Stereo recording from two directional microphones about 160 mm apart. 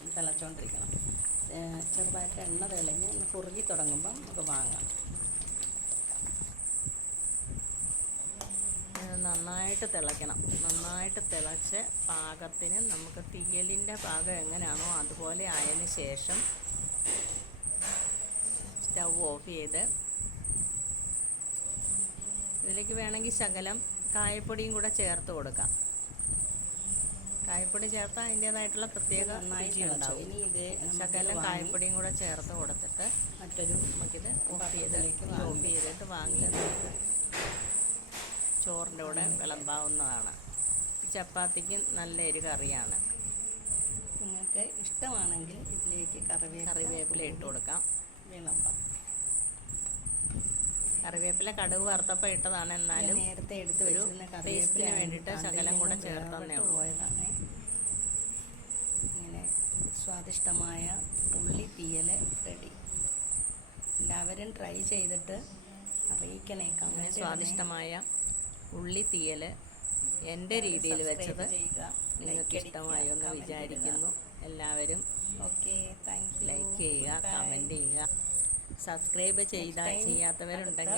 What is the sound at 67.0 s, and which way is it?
Speech, 20° left (ahead or behind).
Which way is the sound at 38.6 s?
20° left (ahead or behind).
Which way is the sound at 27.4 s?
20° left (ahead or behind).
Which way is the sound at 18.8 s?
15° left (ahead or behind).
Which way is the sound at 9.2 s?
20° left (ahead or behind).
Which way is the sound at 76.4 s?
25° left (ahead or behind).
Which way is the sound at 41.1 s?
20° left (ahead or behind).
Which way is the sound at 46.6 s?
20° left (ahead or behind).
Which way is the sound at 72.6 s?
20° left (ahead or behind).